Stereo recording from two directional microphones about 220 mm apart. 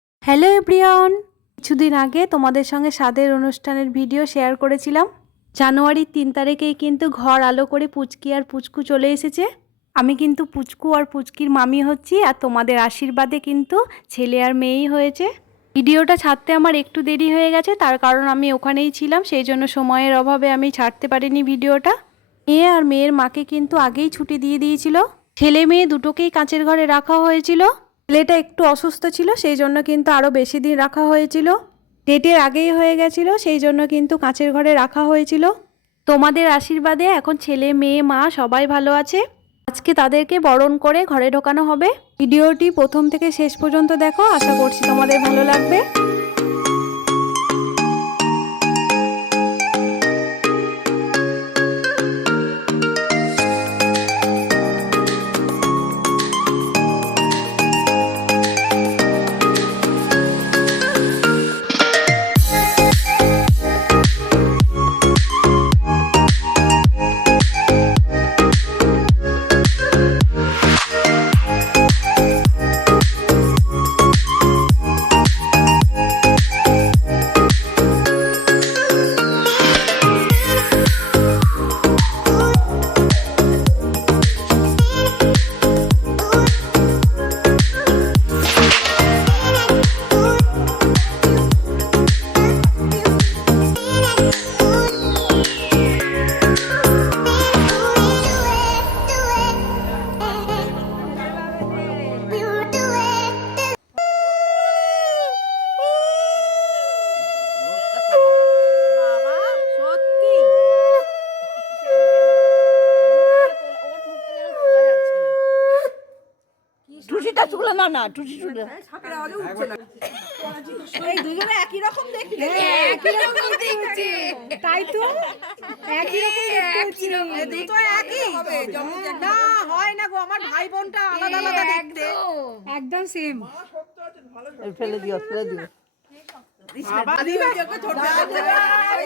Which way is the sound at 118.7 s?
10° right (ahead or behind).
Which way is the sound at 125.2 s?
25° left (ahead or behind).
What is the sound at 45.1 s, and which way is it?
Music, centre (ahead or behind).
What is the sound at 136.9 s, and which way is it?
Speech, 35° left (ahead or behind).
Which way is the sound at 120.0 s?
45° left (ahead or behind).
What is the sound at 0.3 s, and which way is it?
Speech, 35° left (ahead or behind).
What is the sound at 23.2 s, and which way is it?
Speech, 35° left (ahead or behind).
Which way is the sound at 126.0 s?
45° left (ahead or behind).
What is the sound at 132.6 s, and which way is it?
A woman's voice, 30° right (ahead or behind).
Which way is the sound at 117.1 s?
10° left (ahead or behind).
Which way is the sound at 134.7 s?
10° left (ahead or behind).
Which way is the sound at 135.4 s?
10° right (ahead or behind).